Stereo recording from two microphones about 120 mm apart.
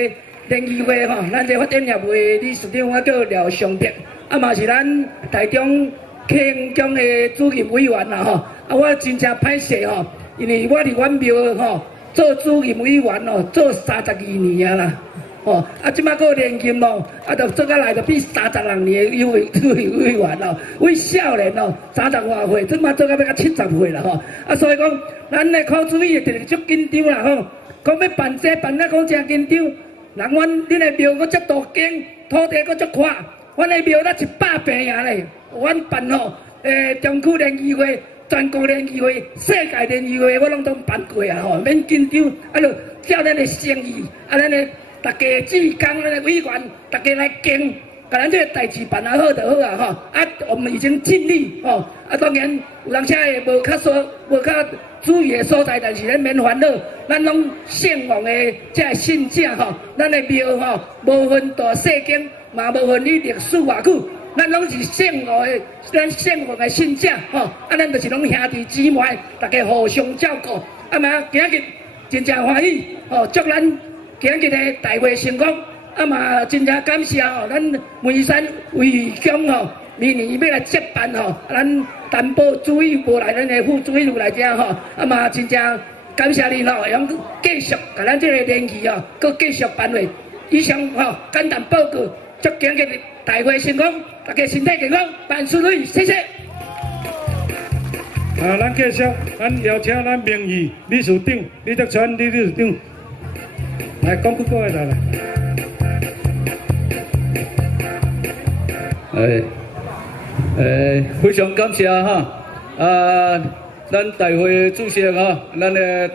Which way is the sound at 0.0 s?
10° left (ahead or behind).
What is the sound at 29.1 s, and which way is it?
A man's voice, 10° left (ahead or behind).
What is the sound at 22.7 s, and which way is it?
Speech, 10° left (ahead or behind).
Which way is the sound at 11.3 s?
40° right (ahead or behind).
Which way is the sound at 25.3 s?
10° left (ahead or behind).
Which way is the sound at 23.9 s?
40° right (ahead or behind).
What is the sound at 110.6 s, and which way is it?
A man's voice, 10° left (ahead or behind).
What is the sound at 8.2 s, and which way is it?
A man's voice, 40° right (ahead or behind).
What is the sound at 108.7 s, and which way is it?
Music, 15° right (ahead or behind).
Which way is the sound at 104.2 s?
15° right (ahead or behind).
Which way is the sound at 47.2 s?
10° left (ahead or behind).